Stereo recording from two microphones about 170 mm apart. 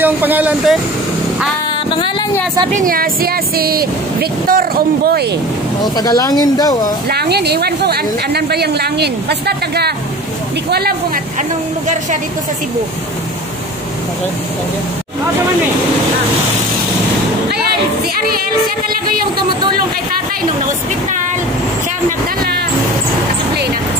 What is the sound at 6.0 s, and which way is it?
Speech, 20° left (ahead or behind).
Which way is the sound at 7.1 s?
70° right (ahead or behind).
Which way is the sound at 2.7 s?
55° right (ahead or behind).